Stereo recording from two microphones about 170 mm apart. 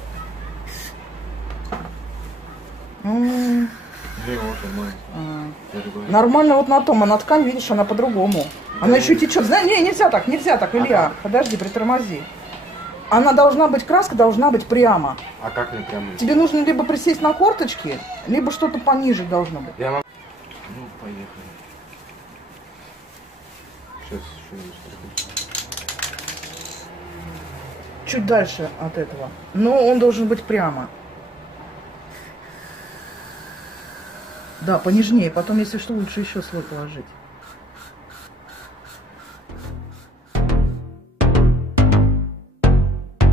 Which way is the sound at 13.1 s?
20° left (ahead or behind).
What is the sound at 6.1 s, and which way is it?
A woman's voice, 20° left (ahead or behind).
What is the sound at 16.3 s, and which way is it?
Speech, 25° left (ahead or behind).